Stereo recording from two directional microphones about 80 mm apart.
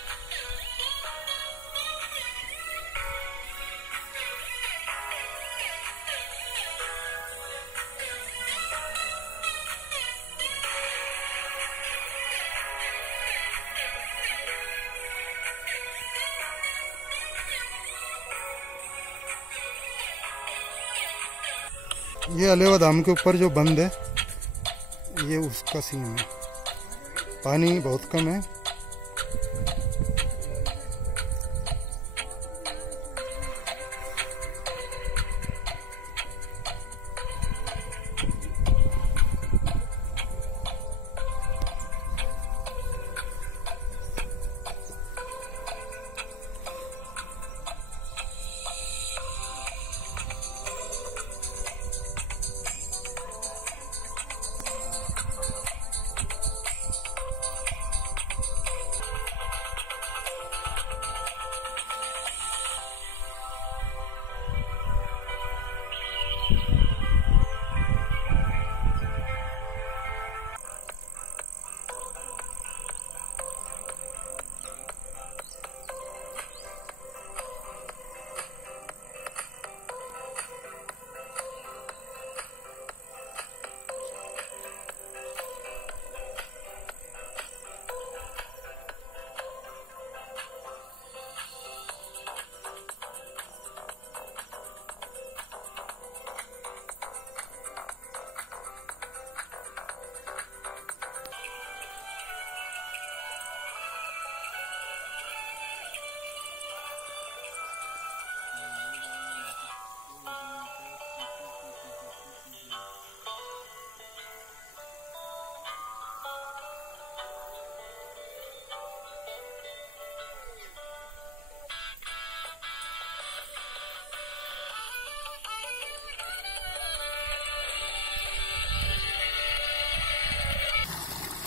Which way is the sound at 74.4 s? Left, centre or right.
Centre.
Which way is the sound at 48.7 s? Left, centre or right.
Left.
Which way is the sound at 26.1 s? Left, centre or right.
Left.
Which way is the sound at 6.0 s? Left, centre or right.
Left.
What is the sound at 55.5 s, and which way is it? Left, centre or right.
Music, centre.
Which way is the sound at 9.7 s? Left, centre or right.
Left.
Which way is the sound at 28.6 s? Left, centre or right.
Left.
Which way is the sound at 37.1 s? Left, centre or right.
Left.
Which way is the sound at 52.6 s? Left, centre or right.
Left.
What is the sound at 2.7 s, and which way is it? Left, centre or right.
Music, left.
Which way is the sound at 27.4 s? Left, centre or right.
Centre.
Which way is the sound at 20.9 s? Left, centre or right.
Centre.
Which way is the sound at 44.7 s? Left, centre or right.
Centre.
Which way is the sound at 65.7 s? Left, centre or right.
Left.